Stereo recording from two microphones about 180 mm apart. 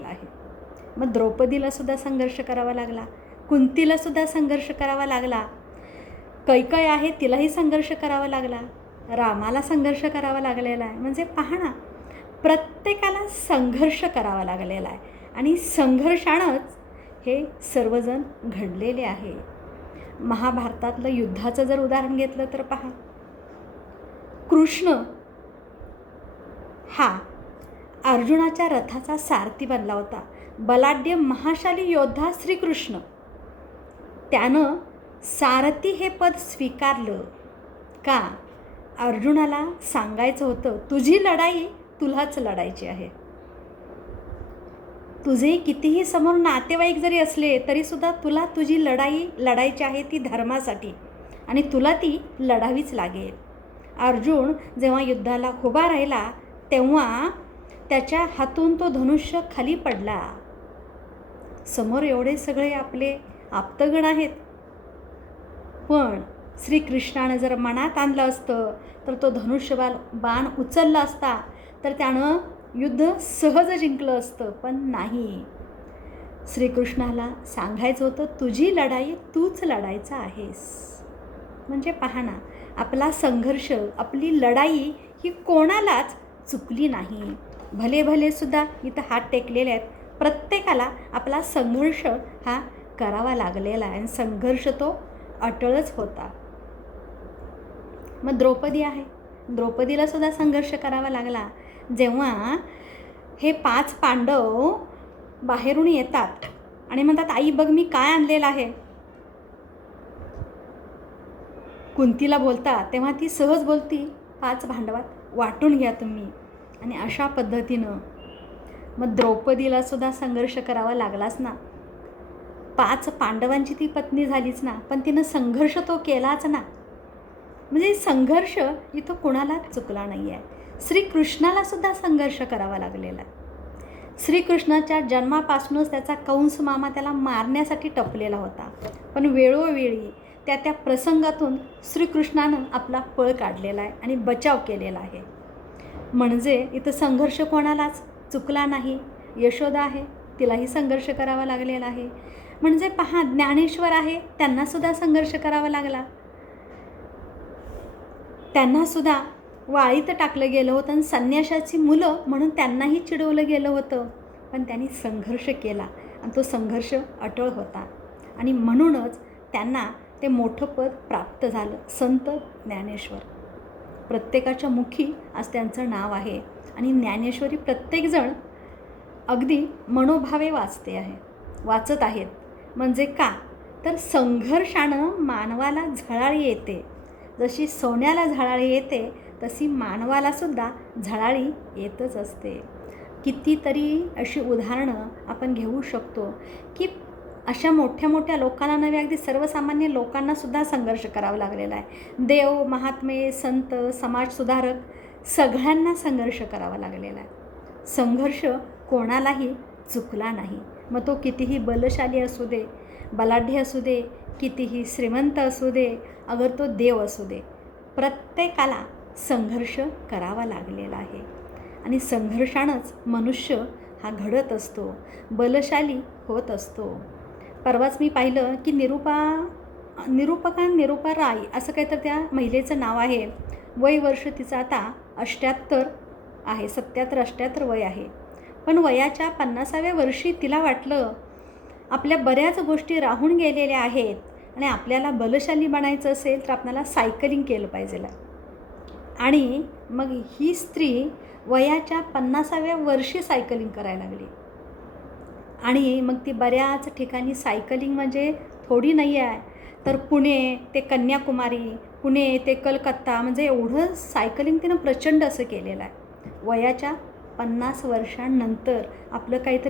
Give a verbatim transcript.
आहे. मग द्रौपदीलासुद्धा संघर्ष करावा लागला, कुंतीलासुद्धा संघर्ष करावा लागला, कैकय आहे तिलाही संघर्ष करावा लागला, रामाला संघर्ष करावा लागलेला आहे. म्हणजे पहा ना, प्रत्येकाला संघर्ष करावा लागलेला आहे आणि संघर्षानंच हे सर्वजण घडलेले आहे. महाभारतातलं युद्धाचं जर उदाहरण घेतलं तर पहा, कृष्ण हा अर्जुनाच्या रथाचा सारथी बनला होता. बलाढ्य महाशाली योद्धा श्रीकृष्ण, त्यानं सारथी हे पद स्वीकारलं का? अर्जुनाला सांगायचं होतं, तुझी लढाई तुलाच लढायची आहे. तुझे कितीही समोर नातेवाईक जरी असले तरीसुद्धा तुला तुझी लढाई लढायची आहे, ती धर्मासाठी, आणि तुला ती लढावीच लागेल. अर्जुन जेव्हा युद्धाला उभा राहिला तेव्हा त्याच्या हातून तो धनुष्य खाली पडला. समोर एवढे सगळे आपले आप्तगण आहेत, पण श्रीकृष्णानं जर मनात आणलं असतं तर तो धनुष्यबाण बाण उचलला असता तर त्यानं युद्ध सहज जिंकलं असतं. पण नाही, श्रीकृष्णाला सांगायचं होतं, तुझी लढाई तूच लढायचा आहेस. म्हणजे पहा ना, आपला संघर्ष, आपली लढाई ही कोणालाच चुकली नाही. भले भलेसुद्धा इथं हात टेकलेले आहेत, प्रत्येकाला आपला संघर्ष हा करावा लागलेला आहे आणि संघर्ष तो अटळच होता. मग द्रौपदी आहे, द्रौपदीलासुद्धा संघर्ष करावा लागला. जेव्हा हे पाच पांडव बाहेरून येतात आणि म्हणतात, आई बघ मी काय आणलेलं आहे, कुंतीला बोलतात, तेव्हा ती सहज बोलती, पाच भांडवात वाटून घ्या तुम्ही. आणि अशा पद्धतीनं मग द्रौपदीलासुद्धा संघर्ष करावा लागलाच ना. पाच पांडवांची ती पत्नी झालीच ना, पण तिनं संघर्ष तो केलाच ना. म्हणजे संघर्ष इथं कोणालाच चुकला नाही आहे. श्रीकृष्णालासुद्धा संघर्ष करावा लागलेला. श्रीकृष्णाच्या जन्मापासूनच त्याचा कंस मामा त्याला मारण्यासाठी टपलेला होता, पण वेळोवेळी त्या त्या प्रसंगातून श्रीकृष्णानं आपला पळ काढलेला आहे आणि बचाव केलेला आहे. म्हणजे इथं संघर्ष कोणालाच चुकला नाही. यशोदा आहे, तिलाही संघर्ष करावा लागलेला आहे. म्हणजे पहा, ज्ञानेश्वर आहे, त्यांनासुद्धा संघर्ष करावा लागला. त्यांनासुद्धा वाळीत टाकलं गेलं होतं आणि संन्याशाची मुलं म्हणून त्यांनाही चिडवलं गेलं होतं, पण त्यांनी संघर्ष केला आणि तो संघर्ष अटळ होता आणि म्हणूनच त्यांना ते मोठं पद प्राप्त झालं, संत ज्ञानेश्वर. प्रत्येकाच्या मुखी आज त्यांचं नाव आहे आणि ज्ञानेश्वरी प्रत्येकजण अगदी मनोभावे वाचते आहे वाचत आहेत. म्हणजे का तर संघर्षानं मानवाला झळाळी येते. जशी सोन्याला झळाळी येते तशी मानवालासुद्धा झळाळी येतच असते. कितीतरी अशी उदाहरणं आपण घेऊ शकतो की अशा मोठ्या मोठ्या लोकांना नव्हे, अगदी सर्वसामान्य लोकांनासुद्धा संघर्ष करावा लागलेला आहे. देव, महात्मे, संत, समाजसुधारक सगळ्यांना संघर्ष करावा लागलेला आहे. संघर्ष कोणालाही चुकला नाही. मग तो कितीही बलशाली असू दे, बलाढ्य असू दे, कितीही श्रीमंत असू दे, अगर तो देव असू दे, प्रत्येकाला संघर्ष करावा लागलेला आहे आणि संघर्षानंच मनुष्य हा घडत असतो, बलशाली होत असतो. परवाच मी पाहिलं की निरूपा निरूपका निरूपा राय असं काहीतरी त्या महिलेचं नाव आहे. वय वर्ष तिचं आता अष्ट्याहत्तर आहे, सत्याहत्तर अष्ट्याहत्तर वय आहे. पण वयाच्या पन्नासाव्या वर्षी तिला वाटलं आपल्या बऱ्याच गोष्टी राहून गेलेल्या आहेत आणि आपल्याला बलशाली बनायचं असेल तर आपल्याला सायकलिंग केलं पाहिजे. आणि मग ही स्त्री वयाच्या पन्नासाव्या वर्षी सायकलिंग करायला लागली आणि मग ती बऱ्याच ठिकाणी सायकलिंग म्हणजे थोडी नाही आहे तर पुणे ते कन्याकुमारी, पुणे ते कलकत्ता, म्हणजे एवढं सायकलिंग तिनं प्रचंड असं केलेलं आहे. वयाच्या पन्नास वर्षांनंतर आपलं काहीतरी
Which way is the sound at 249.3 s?
45° right (ahead or behind).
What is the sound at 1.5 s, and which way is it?
A woman's voice, 50° right (ahead or behind).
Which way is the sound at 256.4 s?
5° left (ahead or behind).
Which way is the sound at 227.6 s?
45° right (ahead or behind).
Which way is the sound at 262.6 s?
50° right (ahead or behind).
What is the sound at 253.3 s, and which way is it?
A woman's voice, 45° right (ahead or behind).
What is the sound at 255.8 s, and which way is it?
A woman's voice, 50° right (ahead or behind).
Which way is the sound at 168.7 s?
Centre (ahead or behind).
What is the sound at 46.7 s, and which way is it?
A woman's voice, 45° right (ahead or behind).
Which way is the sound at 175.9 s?
50° right (ahead or behind).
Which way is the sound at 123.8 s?
10° right (ahead or behind).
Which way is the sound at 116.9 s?
45° right (ahead or behind).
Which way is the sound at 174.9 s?
50° right (ahead or behind).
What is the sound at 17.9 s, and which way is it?
A woman's voice, 45° right (ahead or behind).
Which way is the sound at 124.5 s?
5° left (ahead or behind).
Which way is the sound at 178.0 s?
5° left (ahead or behind).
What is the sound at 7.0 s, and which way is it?
A woman's voice, 45° right (ahead or behind).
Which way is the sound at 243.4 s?
45° right (ahead or behind).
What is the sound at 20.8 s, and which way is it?
A woman's voice, 45° right (ahead or behind).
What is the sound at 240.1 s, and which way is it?
A woman's voice, 45° right (ahead or behind).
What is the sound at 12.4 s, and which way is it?
A woman's voice, 50° right (ahead or behind).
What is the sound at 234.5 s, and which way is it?
A woman's voice, 45° right (ahead or behind).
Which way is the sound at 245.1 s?
50° right (ahead or behind).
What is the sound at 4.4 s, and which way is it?
A woman's voice, 50° right (ahead or behind).